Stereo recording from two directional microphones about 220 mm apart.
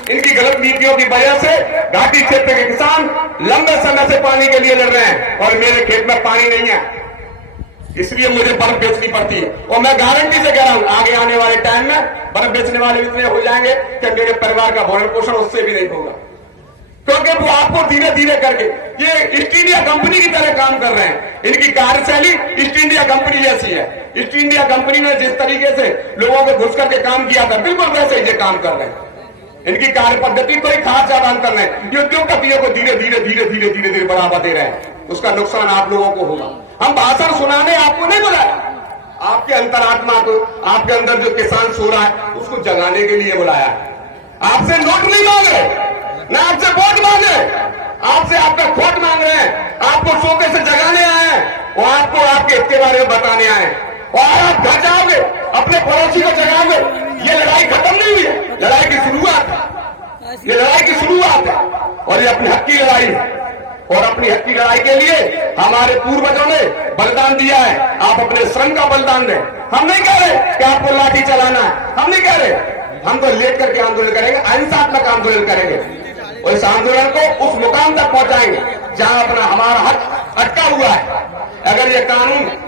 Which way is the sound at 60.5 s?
15° left (ahead or behind).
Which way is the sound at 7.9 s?
10° left (ahead or behind).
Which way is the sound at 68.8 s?
15° left (ahead or behind).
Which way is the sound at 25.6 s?
10° left (ahead or behind).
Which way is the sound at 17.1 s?
15° left (ahead or behind).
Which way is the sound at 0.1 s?
10° left (ahead or behind).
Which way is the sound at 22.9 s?
10° left (ahead or behind).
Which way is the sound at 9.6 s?
15° left (ahead or behind).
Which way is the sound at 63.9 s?
15° left (ahead or behind).